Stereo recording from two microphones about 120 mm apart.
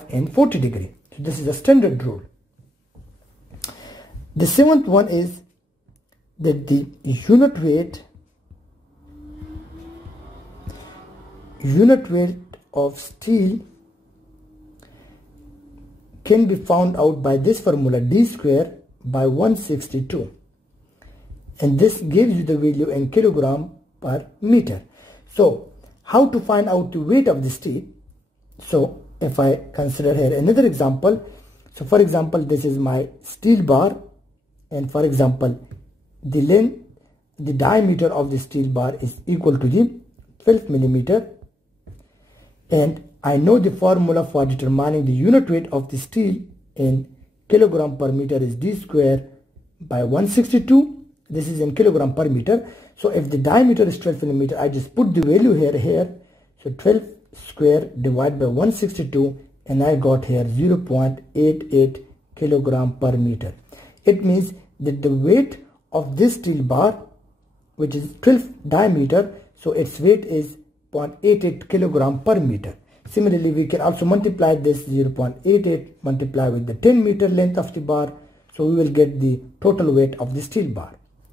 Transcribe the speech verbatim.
in forty degree. So this is a standard rule. The seventh one is that the unit weight unit weight of steel can be found out by this formula, d square by one hundred sixty-two, and this gives you the value in kilogram per meter. So how to find out the weight of the steel? So if I consider here another example, so for example this is my steel bar, and for example the length, the diameter of the steel bar is equal to the twelve millimeter, and I know the formula for determining the unit weight of the steel in kilogram per meter is d square by one hundred sixty-two. This is in kilogram per meter. So if the diameter is twelve millimeter, I just put the value here here. So twelve square divided by one hundred sixty-two, and I got here zero point eight eight kilogram per meter. It means that the weight of this steel bar, which is twelve diameter, so its weight is zero point eight eight kilogram per meter. Similarly, we can also multiply this zero point eight eight multiply with the ten meter length of the bar, so we will get the total weight of the steel bar.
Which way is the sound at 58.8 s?
30° left (ahead or behind).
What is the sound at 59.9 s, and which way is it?
Speech, centre (ahead or behind).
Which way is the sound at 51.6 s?
5° left (ahead or behind).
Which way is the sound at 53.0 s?
35° left (ahead or behind).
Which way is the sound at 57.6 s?
45° left (ahead or behind).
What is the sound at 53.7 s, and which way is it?
Speech, 20° left (ahead or behind).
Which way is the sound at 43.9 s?
Centre (ahead or behind).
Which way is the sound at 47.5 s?
5° left (ahead or behind).